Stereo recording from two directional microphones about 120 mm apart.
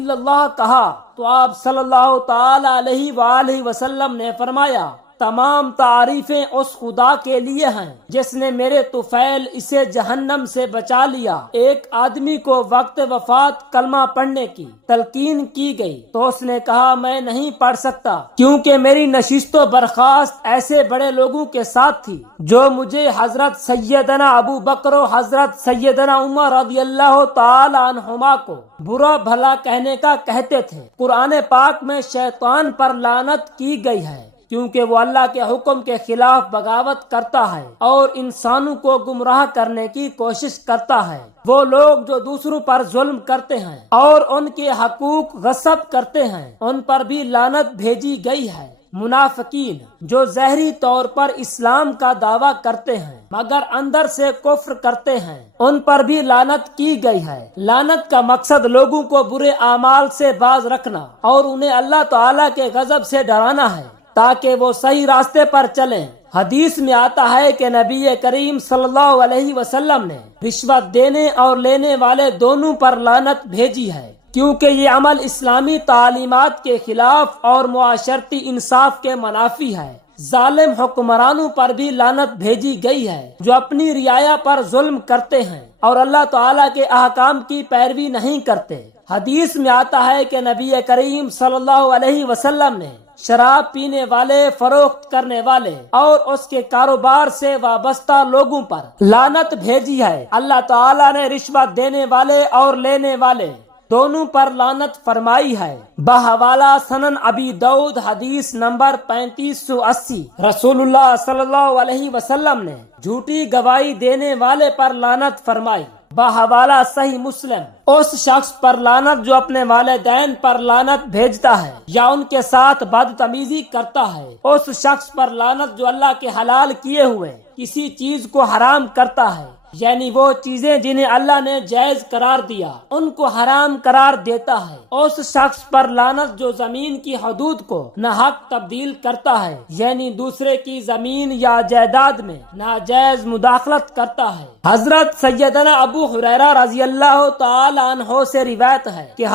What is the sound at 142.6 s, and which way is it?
Speech, 45° left (ahead or behind).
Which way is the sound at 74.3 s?
25° left (ahead or behind).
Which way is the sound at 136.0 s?
35° left (ahead or behind).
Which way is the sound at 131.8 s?
50° left (ahead or behind).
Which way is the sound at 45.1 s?
20° left (ahead or behind).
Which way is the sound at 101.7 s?
30° left (ahead or behind).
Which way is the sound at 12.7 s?
40° left (ahead or behind).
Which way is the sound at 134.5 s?
35° left (ahead or behind).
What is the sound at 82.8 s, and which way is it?
A woman's voice, 40° left (ahead or behind).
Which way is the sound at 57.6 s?
40° left (ahead or behind).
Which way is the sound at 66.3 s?
25° left (ahead or behind).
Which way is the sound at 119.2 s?
15° left (ahead or behind).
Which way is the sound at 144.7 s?
25° left (ahead or behind).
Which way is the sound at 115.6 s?
35° left (ahead or behind).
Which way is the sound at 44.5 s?
35° left (ahead or behind).